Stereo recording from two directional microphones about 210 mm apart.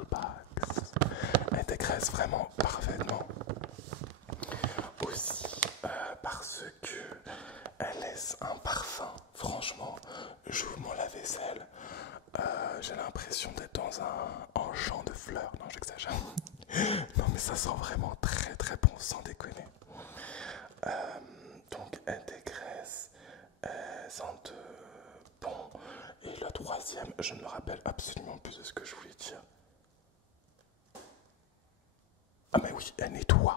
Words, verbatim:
Pax. Elle dégraisse vraiment parfaitement. Aussi euh, parce que elle laisse un parfum. Franchement, j'ouvre mon lave-vaisselle, euh, j'ai l'impression d'être dans un, un champ de fleurs. Non, j'exagère. Non, mais ça sent vraiment très très bon, sans déconner. Euh, donc elle dégraisse, elle sent bon. Et le troisième, je ne me rappelle absolument plus de ce que je voulais dire. Ah mais oui, elle nettoie.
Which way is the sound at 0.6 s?
90° left.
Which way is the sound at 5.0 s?
5° left (ahead or behind).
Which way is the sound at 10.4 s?
40° left (ahead or behind).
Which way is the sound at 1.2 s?
50° left (ahead or behind).